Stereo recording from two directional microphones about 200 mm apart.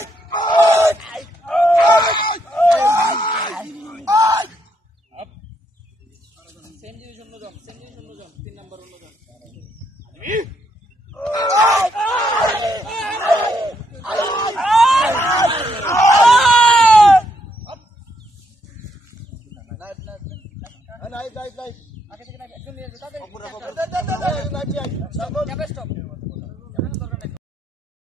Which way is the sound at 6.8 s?
35° right (ahead or behind).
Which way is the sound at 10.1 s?
40° right (ahead or behind).